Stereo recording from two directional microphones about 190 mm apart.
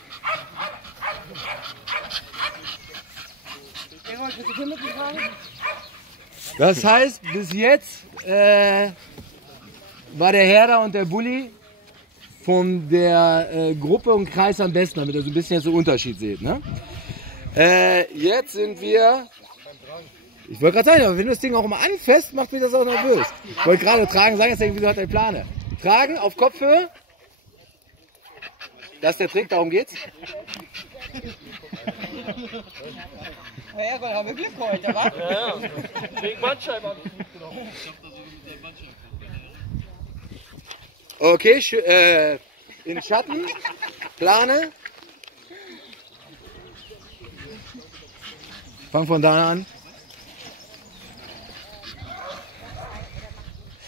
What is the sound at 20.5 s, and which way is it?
Speech, 50° right (ahead or behind).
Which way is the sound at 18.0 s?
55° right (ahead or behind).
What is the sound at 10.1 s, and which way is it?
Speech, 50° right (ahead or behind).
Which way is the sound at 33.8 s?
35° right (ahead or behind).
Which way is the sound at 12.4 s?
50° right (ahead or behind).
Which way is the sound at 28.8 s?
50° right (ahead or behind).